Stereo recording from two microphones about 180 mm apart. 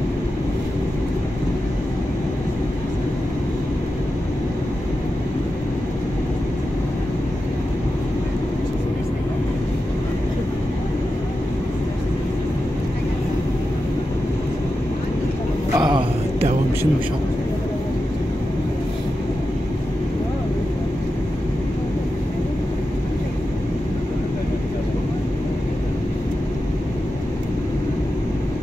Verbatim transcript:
دعوة شنو شو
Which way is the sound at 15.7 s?
25° right (ahead or behind).